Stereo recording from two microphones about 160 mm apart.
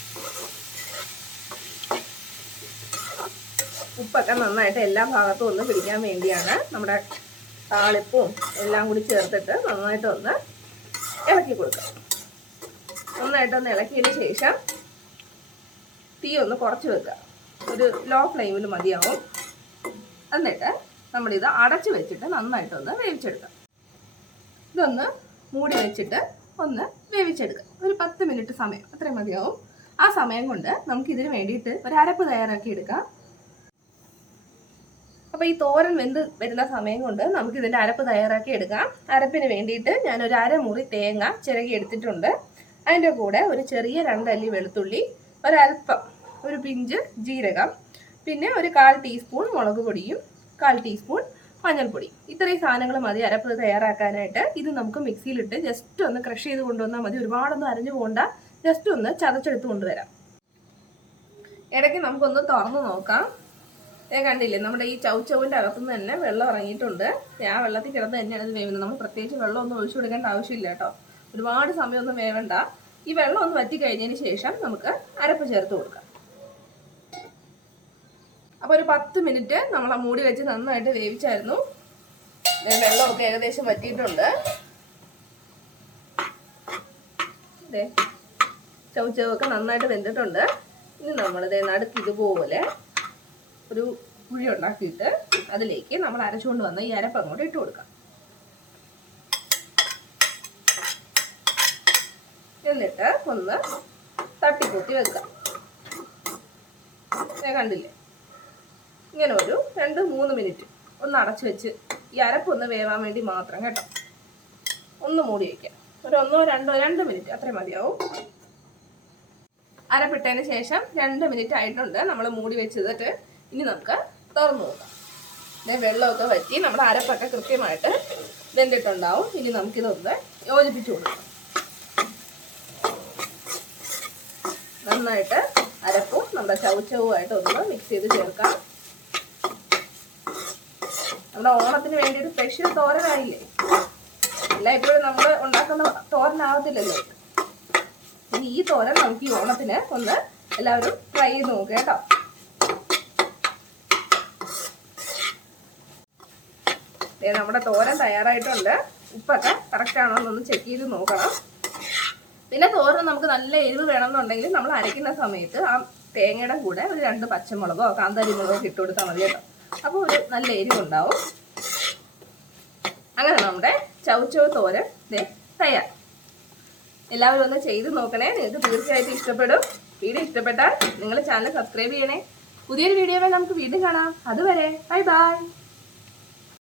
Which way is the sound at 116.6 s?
25° right (ahead or behind).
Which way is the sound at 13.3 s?
20° right (ahead or behind).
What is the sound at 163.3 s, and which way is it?
A woman's voice, 20° right (ahead or behind).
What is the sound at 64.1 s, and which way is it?
A woman's voice, 20° right (ahead or behind).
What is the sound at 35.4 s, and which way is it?
A woman's voice, 10° right (ahead or behind).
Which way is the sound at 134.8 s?
15° right (ahead or behind).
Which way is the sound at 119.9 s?
30° right (ahead or behind).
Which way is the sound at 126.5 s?
40° right (ahead or behind).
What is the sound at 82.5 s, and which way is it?
Cowbell, 40° right (ahead or behind).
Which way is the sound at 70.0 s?
25° right (ahead or behind).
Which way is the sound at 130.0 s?
20° right (ahead or behind).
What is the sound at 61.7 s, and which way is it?
A woman's voice, 20° right (ahead or behind).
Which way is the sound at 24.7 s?
20° right (ahead or behind).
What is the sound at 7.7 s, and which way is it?
Speech, 20° right (ahead or behind).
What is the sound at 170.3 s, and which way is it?
A woman's voice, 20° right (ahead or behind).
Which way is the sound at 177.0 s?
25° right (ahead or behind).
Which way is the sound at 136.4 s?
20° right (ahead or behind).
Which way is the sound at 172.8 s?
15° right (ahead or behind).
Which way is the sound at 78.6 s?
25° right (ahead or behind).